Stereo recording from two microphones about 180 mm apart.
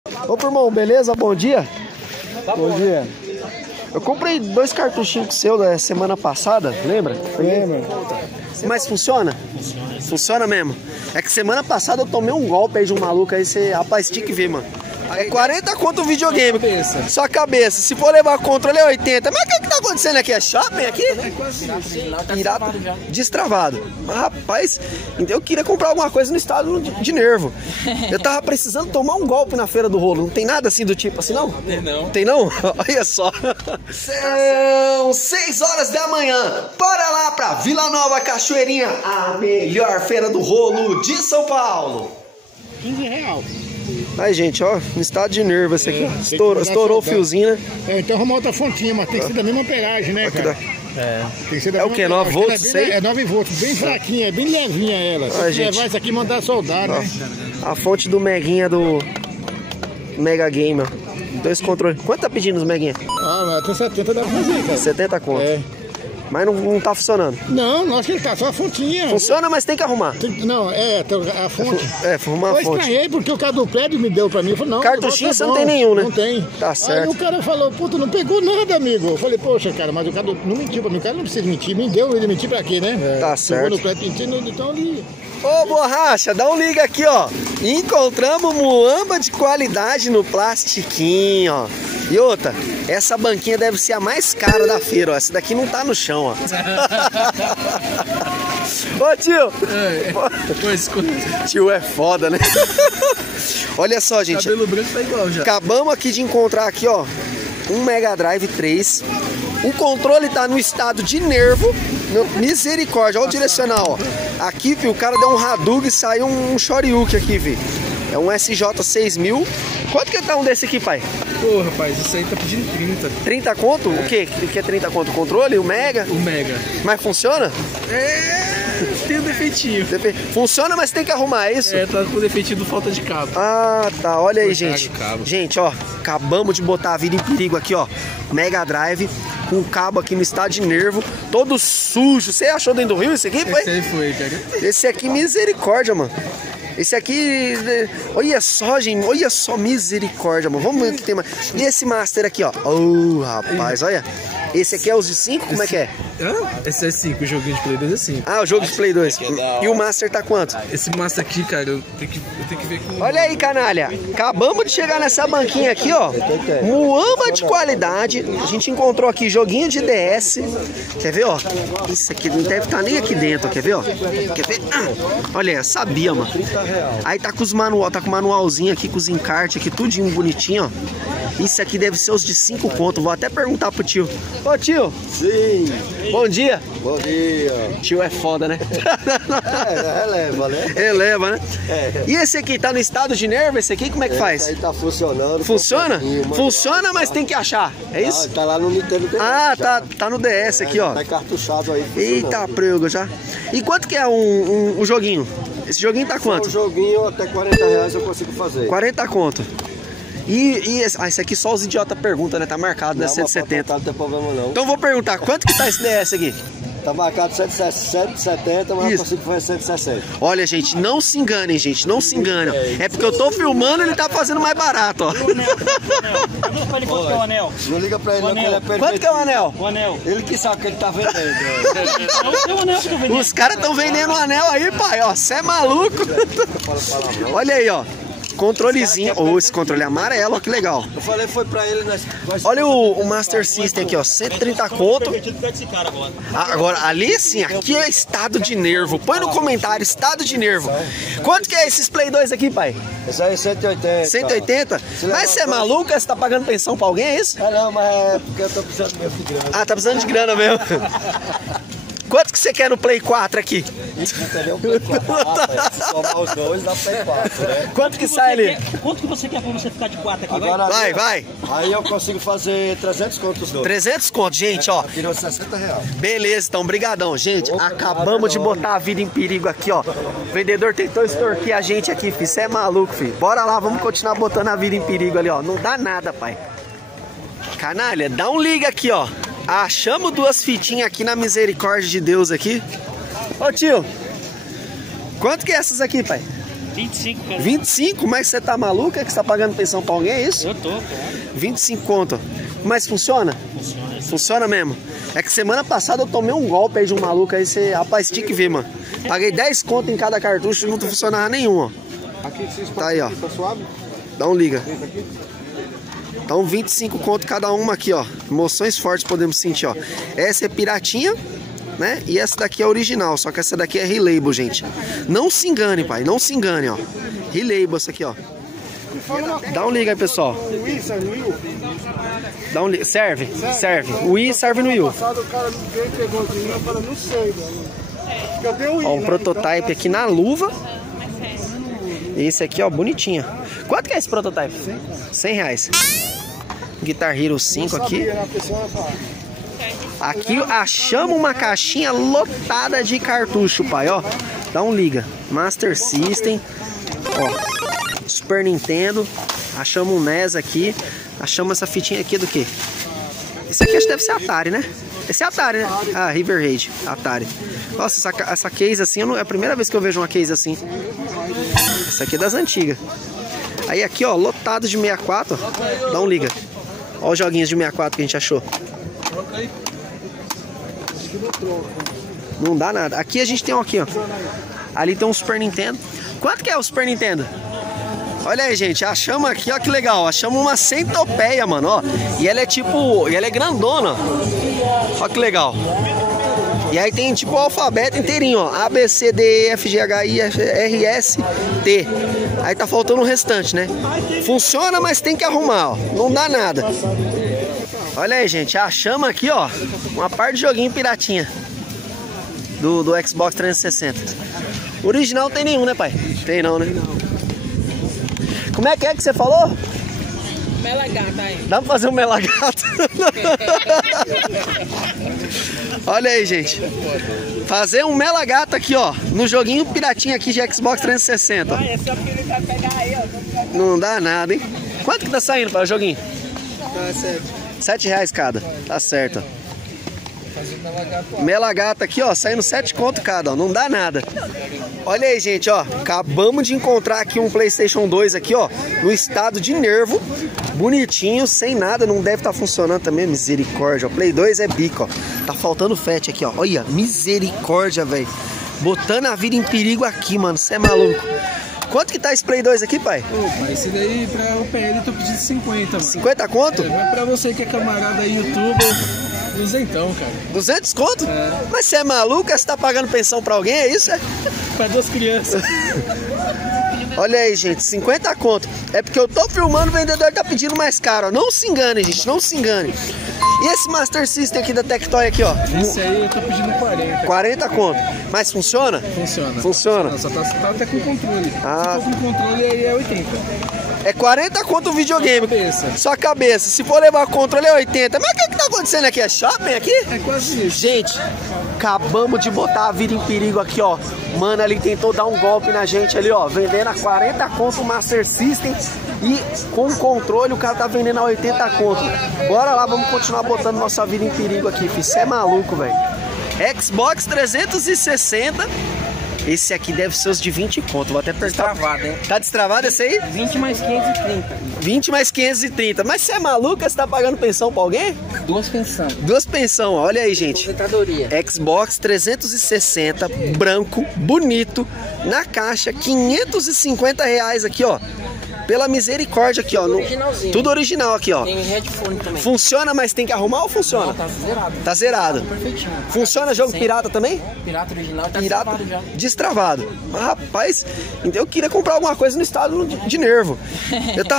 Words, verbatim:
Opa, irmão, beleza? Bom dia. Tá bom, bom dia. Eu comprei dois cartuchinhos seu da semana passada, lembra? Lembra. Mas funciona? Funciona. Funciona mesmo. É que semana passada eu tomei um golpe aí de um maluco aí, você, rapaz, tinha que ver, mano. É quarenta conto o videogame. Sua cabeça. Sua cabeça. Se for levar controle é oitenta. Mas o que que tá acontecendo aqui? É shopping aqui? É quase Pirata. Destravado. Mas, rapaz, eu queria comprar alguma coisa no estado de nervo. Eu tava precisando tomar um golpe na feira do rolo. Não tem nada assim do tipo assim, não? Tem não. Tem não? Olha só. São seis horas da manhã. Bora lá pra Vila Nova Cachoeirinha, a melhor feira do rolo de São Paulo. quinze reais. Aí, gente, ó, um estado de nervo esse aqui. É, estourou estourou o fiozinho, né? É, então arrumar outra fontinha, mas tem que ser da mesma amperagem, né, cara? É. Tem que ser da é o que? nove volts? É, é nove volts, bem fraquinha, é bem levinha ela. Se você levar isso aqui e mandar soldar, ó, né? A fonte do Meguinha do Mega Game, ó. Dois controles. Quanto tá pedindo os Meguinha? Ah, até setenta dá pra fazer, cara. setenta conto. É. Mas não, não tá funcionando. Não, não acho que ele tá, só a fontinha. Funciona, mas tem que arrumar. Tem, não, é, a fonte. É, arrumar a fonte. Eu estranhei porque o cara do prédio me deu pra mim. Eu falei, não, cartuchinho você não tem nenhum, né? Não tem. Tá certo. Aí o cara falou, puta, não pegou nada, amigo. Eu falei, poxa, cara, mas o cara não mentiu pra mim. O cara não precisa mentir. Me deu, ele mentiu pra quê, né? É, tá certo. No prédio, então ali. Ô, Borracha, dá um liga aqui, ó. Encontramos muamba de qualidade no plastiquinho, ó. E outra, essa banquinha deve ser a mais cara da feira, ó. Essa daqui não tá no chão, ó. Ô, tio! É, é. Tio é foda, né? Olha só, gente. Cabelo branco tá igual já. Acabamos aqui de encontrar aqui, ó, um Mega Drive três. O controle tá no estado de nervo. Misericórdia, olha o direcional, ó. Aqui, filho, o cara deu um Hadouken e saiu um Shoryuken aqui, filho. É um S J seis mil. Quanto que tá um desse aqui, pai? Pô, rapaz, isso aí tá pedindo trinta. trinta conto? É. O quê? O que é trinta conto? O controle? O Mega? O Mega. Mas funciona? É, tem um defeitinho. Defe... Funciona, mas tem que arrumar, é isso? É, tá com o defeitinho do falta de cabo. Ah, tá. Olha aí, gente. Gente, ó, acabamos de botar a vida em perigo aqui, ó. Mega Drive, com o cabo aqui no estado de nervo, todo sujo. Você achou dentro do rio esse aqui, pai? Esse aí foi, cara. Esse aqui, misericórdia, mano. Esse aqui, olha só, gente, olha só, misericórdia, mano. Vamos ver o que tem mais. E esse Master aqui, ó. Oh, rapaz, olha. Esse aqui é os de cinco? Como é que é? Hã? Esse é cinco, o joguinho de Play dois é cinco. Ah, o jogo de Play dois. E o Master tá quanto? Esse Master aqui, cara, eu tenho que, eu tenho que ver com... Olha aí, canalha. Acabamos de chegar nessa banquinha aqui, ó. Muamba de qualidade. A gente encontrou aqui joguinho de D S. Quer ver, ó? Isso aqui não deve estar nem aqui dentro, quer ver, ó? Quer ver? Ah, olha, eu sabia, mano. Aí tá com os manual, tá com o manualzinho aqui, com os encartes aqui, tudinho bonitinho, ó. Isso aqui deve ser os de cinco conto. Vou até perguntar pro tio. Ô, tio. Sim. Bom dia. Bom dia. Tio é foda, né? É, eleva, né? Eleva, né? É. E esse aqui, tá no estado de nervo? Esse aqui, como é que faz? Esse aí tá funcionando. Funciona? Um Funciona, mas tem que achar. É isso? Tá, tá lá no Nintendo D S. Ah, tá, tá no D S aqui, ó. Tá cartuchado aí. Eita, prego já. E quanto que é um, um, um joguinho? Esse joguinho tá quanto? Um joguinho até quarenta reais eu consigo fazer. quarenta conto. E, e esse, ah, esse aqui só os idiotas perguntam, né? Tá marcado, né? cento e setenta. Não tem problema não. Então vou perguntar, quanto que tá esse D S aqui? Tá marcado cento e setenta, mas isso. Eu consigo fazer cento e sessenta. Olha, gente, não se enganem, gente, não se enganem. É porque eu tô filmando e ele tá fazendo mais barato, ó. Cadê quanto que é o anel? Não liga pra ele, não, que ele é perfeito. Quanto que é o anel? O anel. Ele que sabe que ele tá vendendo. Não, o anel que eu tô vendendo. Os caras tão vendendo o anel aí, pai, ó. Você é maluco? Olha aí, ó. Controlezinho, ou oh, esse controle amarelo, ó, que legal. Eu falei, foi pra ele, nós... Olha o, o Master System aqui, ó, cento e trinta conto. Agora, ali sim, aqui é estado de nervo. Põe no comentário, estado de nervo. Quanto que é esses Play dois aqui, pai? Esse aí é cento e oitenta. cento e oitenta? Mas você é maluco? Você tá pagando pensão pra alguém, é isso? Ah, não, mas é porque eu tô precisando mesmo de grana. Ah, tá precisando de grana mesmo. Quanto que você quer no Play quatro aqui? Isso não entendeu o Play quatro. Ah, se somar os dois dá Play quatro, né? Quanto que sai ali? Quer, quanto que você quer pra você ficar de quatro aqui? Agora, vai, vai. Aí eu consigo fazer trezentos contos os dois. trezentos contos, gente, é, ó. Aqui deu sessenta reais. Beleza, então, brigadão. Gente, opa, acabamos de botar a vida em perigo aqui, ó. O vendedor tentou extorquir a gente aqui, filho. Você é maluco, filho. Bora lá, vamos continuar botando a vida em perigo ali, ó. Não dá nada, pai. Canalha, dá um liga aqui, ó. Achamos duas fitinhas aqui na misericórdia de Deus aqui. Ô tio, quanto que é essas aqui, pai? vinte e cinco, cara. vinte e cinco? Mas você tá maluco? É que você tá pagando pensão pra alguém, é isso? Eu tô, cara. vinte e cinco conto. Mas funciona? Funciona. Funciona mesmo. É que semana passada eu tomei um golpe aí de um maluco aí, você... Rapaz, tinha que ver, mano. Paguei dez conto em cada cartucho e não funcionava nenhum, ó. Aqui, tá aí, ó. Tá suave? Dá um liga. Então vinte e cinco conto cada uma aqui, ó. Emoções fortes podemos sentir, ó. Essa é piratinha, né? E essa daqui é original, só que essa daqui é relabel, gente. Não se engane, pai, não se engane, ó. Relabel essa aqui, ó. Dá um liga aí, pessoal. Dá um liga. Serve, serve. O Wii serve no Wii. Ó, um prototype aqui na luva. Esse aqui, ó, bonitinho. Quanto que é esse prototype? cem reais. Guitar Hero cinco aqui. Aqui achamos uma caixinha lotada de cartucho, pai, ó. Dá um liga. Master System, ó, Super Nintendo. Achamos um N E S aqui. Achamos essa fitinha aqui do que? Esse aqui acho que deve ser Atari, né? Esse é Atari, né? Ah, River Raid, Atari. Nossa, essa, essa case assim, eu não, é a primeira vez que eu vejo uma case assim. Essa aqui é das antigas. Aí aqui, ó, lotado de sessenta e quatro, ó. Dá um liga. Ó os joguinhos de sessenta e quatro que a gente achou. Não dá nada. Aqui a gente tem um aqui, ó. Ali tem um Super Nintendo. Quanto que é o Super Nintendo? Olha aí, gente, achamos aqui, ó, que legal. Achamos uma centopeia, mano, ó. E ela é tipo, e ela é grandona. Ó que legal. E aí tem tipo o alfabeto inteirinho, ó. A, B, C, D, E, F, G, H, I, F, R, S, T. Aí tá faltando o restante, né? Funciona, mas tem que arrumar, ó. Não dá nada. Olha aí, gente, achamos aqui, ó, uma parte de joguinho piratinha do, do Xbox trezentos e sessenta. Original tem nenhum, né, pai? Tem não, né? Como é que é que você falou? Melagata aí. Dá pra fazer um melagata? Olha aí, gente. Fazer um melagata aqui, ó. No joguinho piratinha aqui de Xbox trezentos e sessenta. Vai, é só que ele vai pegar aí, ó. Não dá nada, hein? Quanto que tá saindo para o joguinho? Tá certo. Sete reais cada. Tá certo. Melagata aqui, ó, saindo sete conto cada, ó, não dá nada. Olha aí, gente, ó, acabamos de encontrar aqui um PlayStation dois aqui, ó, no estado de nervo, bonitinho, sem nada, não deve estar tá funcionando também, misericórdia, ó, Play dois é bico, ó, tá faltando fat aqui, ó, olha, misericórdia, velho, botando a vida em perigo aqui, mano, você é maluco. Quanto que tá esse Play dois aqui, pai? Opa, esse daí pra o P L tô pedindo cinquenta, mano. cinquenta conto? É, mas pra você que é camarada youtuber, duzentão, cara. duzentos conto? É. Mas você é maluco? Você tá pagando pensão pra alguém, é isso? É? Pra duas crianças. Olha aí, gente, cinquenta conto. É porque eu tô filmando, o vendedor tá pedindo mais caro, ó. Não se engane, gente, não se engane. E esse Master System aqui da Tectoy aqui, ó? Esse aí eu tô pedindo quarenta. quarenta conto. Mas funciona? Funciona. Funciona. Não, só tá, tá até com controle. Ah. Se for com controle aí é oitenta. É quarenta conto o videogame. Só cabeça. Só cabeça. Se for levar o controle é oitenta. Mas o que que tá acontecendo aqui? É shopping aqui? É quase isso. Gente, acabamos de botar a vida em perigo aqui, ó. Mano, ali tentou dar um golpe na gente ali, ó. Vendendo a quarenta conto o Master System. E com o controle o cara tá vendendo a oitenta conto. Bora lá, vamos continuar botando nossa vida em perigo aqui, filho. Isso é maluco, velho. Xbox trezentos e sessenta. Esse aqui deve ser os de vinte conto. Vou até apertar. Destravado, hein? Tá destravado esse aí? vinte mais quinhentos e trinta. vinte mais quinhentos e trinta. Mas você é maluco? Você tá pagando pensão pra alguém? Duas pensões. Duas pensão, olha aí, gente. Xbox trezentos e sessenta, branco, bonito, na caixa, quinhentos e cinquenta reais aqui, ó. Pela misericórdia aqui, ó. No, tudo original aqui, ó. Tem headphone também. Funciona, mas tem que arrumar ou funciona? Não, tá zerado. Tá zerado. Tá perfeitinho. Funciona jogo Sim. pirata também? Pirata original, tá pirata, destravado já. Destravado. Mas, rapaz, eu queria comprar alguma coisa no estado de nervo. Eu tava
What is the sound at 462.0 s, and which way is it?
Speech, 10° right (ahead or behind).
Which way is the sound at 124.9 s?
Centre (ahead or behind).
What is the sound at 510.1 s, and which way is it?
Speech, 5° left (ahead or behind).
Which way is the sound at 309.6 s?
20° right (ahead or behind).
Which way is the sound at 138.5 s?
Centre (ahead or behind).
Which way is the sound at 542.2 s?
Centre (ahead or behind).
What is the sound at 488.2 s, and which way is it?
Speech, 5° left (ahead or behind).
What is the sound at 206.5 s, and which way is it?
Speech, 20° left (ahead or behind).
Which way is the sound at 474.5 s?
40° left (ahead or behind).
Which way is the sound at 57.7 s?
10° right (ahead or behind).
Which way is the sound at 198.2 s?
20° left (ahead or behind).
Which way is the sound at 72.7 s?
40° right (ahead or behind).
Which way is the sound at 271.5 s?
30° left (ahead or behind).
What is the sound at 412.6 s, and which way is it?
Speech, 10° right (ahead or behind).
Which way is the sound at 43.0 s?
40° right (ahead or behind).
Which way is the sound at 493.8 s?
10° right (ahead or behind).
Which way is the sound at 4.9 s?
10° right (ahead or behind).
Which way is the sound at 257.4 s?
30° left (ahead or behind).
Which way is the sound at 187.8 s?
Centre (ahead or behind).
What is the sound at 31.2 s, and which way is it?
Speech, 30° left (ahead or behind).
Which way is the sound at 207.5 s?
Centre (ahead or behind).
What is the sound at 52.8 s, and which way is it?
Speech, 60° right (ahead or behind).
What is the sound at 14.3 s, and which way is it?
Speech, centre (ahead or behind).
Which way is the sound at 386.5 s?
10° right (ahead or behind).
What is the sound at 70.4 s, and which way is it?
Speech, 40° right (ahead or behind).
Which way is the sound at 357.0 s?
Centre (ahead or behind).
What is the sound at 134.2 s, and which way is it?
Speech, 10° right (ahead or behind).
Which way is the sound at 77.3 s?
40° right (ahead or behind).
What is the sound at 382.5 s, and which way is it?
Speech, 10° right (ahead or behind).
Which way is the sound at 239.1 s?
15° left (ahead or behind).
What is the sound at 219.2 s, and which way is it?
Speech, 25° left (ahead or behind).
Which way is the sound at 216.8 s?
30° left (ahead or behind).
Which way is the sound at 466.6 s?
35° left (ahead or behind).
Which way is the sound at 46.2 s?
5° right (ahead or behind).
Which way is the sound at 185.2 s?
35° left (ahead or behind).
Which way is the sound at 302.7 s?
20° right (ahead or behind).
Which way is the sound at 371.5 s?
Centre (ahead or behind).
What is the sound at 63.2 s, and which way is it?
Speech, 35° right (ahead or behind).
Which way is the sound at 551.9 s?
10° left (ahead or behind).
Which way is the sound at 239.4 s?
5° right (ahead or behind).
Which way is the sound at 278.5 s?
5° left (ahead or behind).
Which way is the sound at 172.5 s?
10° right (ahead or behind).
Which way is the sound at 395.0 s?
Centre (ahead or behind).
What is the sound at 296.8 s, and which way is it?
Speech, 40° right (ahead or behind).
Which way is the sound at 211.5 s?
5° left (ahead or behind).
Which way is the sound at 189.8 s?
20° left (ahead or behind).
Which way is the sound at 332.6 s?
10° right (ahead or behind).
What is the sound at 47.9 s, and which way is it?
Speech, 50° right (ahead or behind).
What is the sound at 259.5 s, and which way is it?
Speech, centre (ahead or behind).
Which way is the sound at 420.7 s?
70° right (ahead or behind).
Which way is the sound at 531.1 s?
10° right (ahead or behind).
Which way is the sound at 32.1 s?
5° right (ahead or behind).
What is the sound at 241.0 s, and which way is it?
Speech, 20° left (ahead or behind).